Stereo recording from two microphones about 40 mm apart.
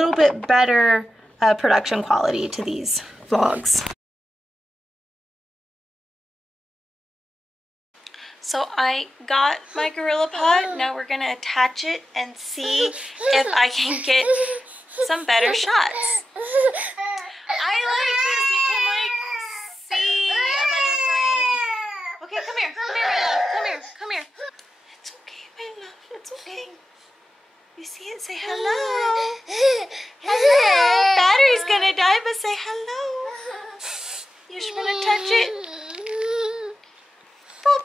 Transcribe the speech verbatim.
little bit better uh, production quality to these vlogs. So I got my Gorilla Pod. Now we're gonna attach it and see if I can get some better shots. I like this. You can like see a better frame. Okay, come here. Come here, my love. Come here. Come here. It's okay, my love. It's okay. You see it? Say hello. Hello. Battery's gonna die, but say hello. You just wanna touch it.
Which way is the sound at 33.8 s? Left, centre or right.
Centre.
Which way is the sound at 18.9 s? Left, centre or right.
Centre.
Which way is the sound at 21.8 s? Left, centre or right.
Centre.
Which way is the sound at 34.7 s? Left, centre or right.
Centre.